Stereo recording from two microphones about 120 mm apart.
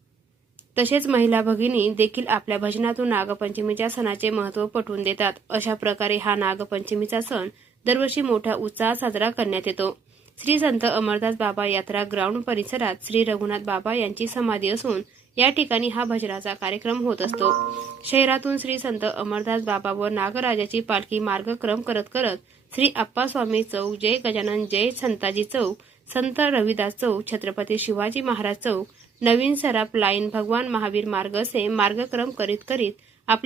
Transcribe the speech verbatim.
तसेच महिला भगिनी देखील आपल्या भजनातून नागपंचमीच्या सणाचे महत्त्व पटवून देतात। अशा प्रकारे हा नागपंचमीचा सण दरवर्षी मोठ्या उत्साहात साजरा करण्यात येतो। श्री संत अमरदास बाबा यात्रा ग्राउंड परिसरात श्री रघुनाथ बाबा यांची समाधी असून या ठिकाणी हा भजनाचा कार्यक्रम होत असतो। शहरातून श्री संत अमरदास बाबा व नागराजाची पालखी मार्गक्रम करत करत श्री आप्पास्वामी चौक, जय गजानन, जय संताजी चौक, संत रविदास चौक, छत्रपती शिवाजी महाराज चौक, नवीन सराफ लाईन, भगवान महावीर मार्ग असे मार्गक्रम करीत करीत आपल्या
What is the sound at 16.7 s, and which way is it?
A woman's voice, 15° right (ahead or behind).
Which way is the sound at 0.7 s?
15° right (ahead or behind).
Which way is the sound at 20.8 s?
15° right (ahead or behind).